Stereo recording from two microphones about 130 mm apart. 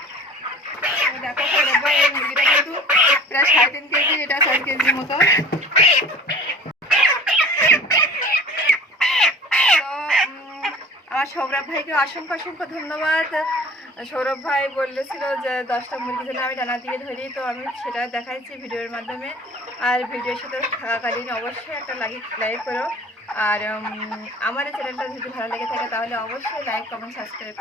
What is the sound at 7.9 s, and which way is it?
Chicken, 30° left (ahead or behind).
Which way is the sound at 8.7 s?
Centre (ahead or behind).